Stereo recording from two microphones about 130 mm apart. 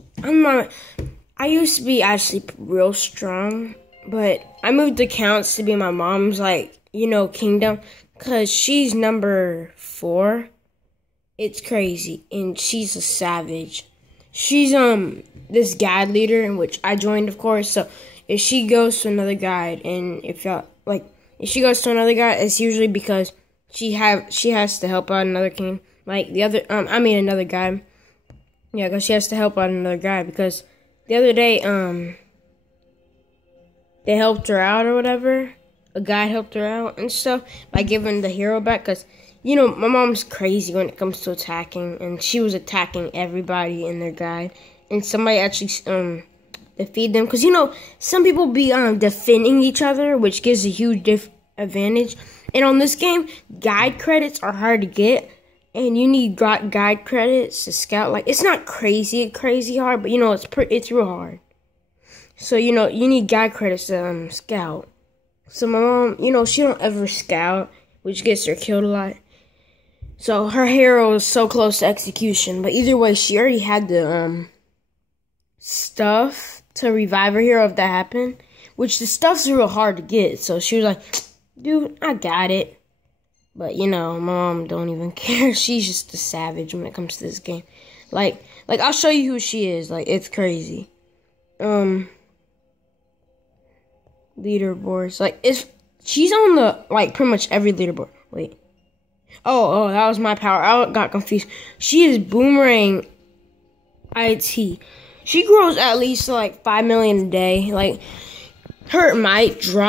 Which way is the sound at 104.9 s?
5° right (ahead or behind).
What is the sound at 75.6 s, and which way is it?
Speech, 15° left (ahead or behind).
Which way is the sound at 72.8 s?
35° left (ahead or behind).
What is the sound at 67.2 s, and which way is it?
Speech, 15° left (ahead or behind).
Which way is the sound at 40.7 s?
Centre (ahead or behind).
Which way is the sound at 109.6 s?
15° right (ahead or behind).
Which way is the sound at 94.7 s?
Centre (ahead or behind).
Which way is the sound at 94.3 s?
10° left (ahead or behind).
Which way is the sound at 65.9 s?
20° left (ahead or behind).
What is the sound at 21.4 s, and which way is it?
Speech, 5° left (ahead or behind).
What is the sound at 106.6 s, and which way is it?
Speech, 15° left (ahead or behind).